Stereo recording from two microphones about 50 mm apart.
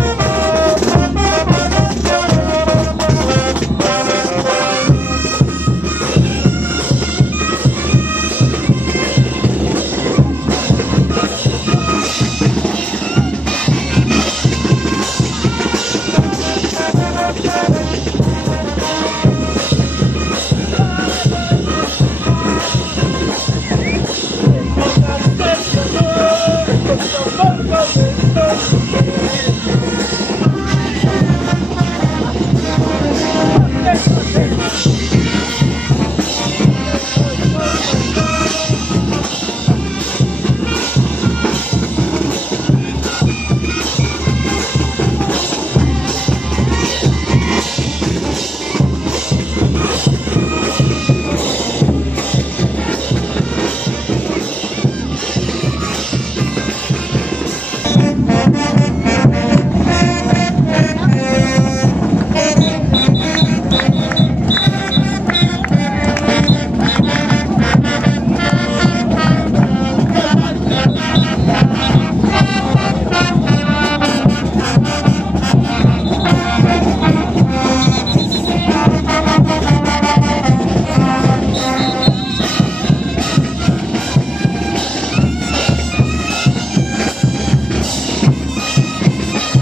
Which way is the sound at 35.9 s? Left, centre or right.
Left.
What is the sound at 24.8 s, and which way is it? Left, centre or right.
Music, right.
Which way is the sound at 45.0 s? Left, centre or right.
Left.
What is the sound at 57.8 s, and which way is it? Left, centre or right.
Music, left.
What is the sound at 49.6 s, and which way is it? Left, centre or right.
Music, right.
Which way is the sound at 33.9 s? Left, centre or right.
Right.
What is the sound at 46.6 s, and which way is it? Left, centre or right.
Music, centre.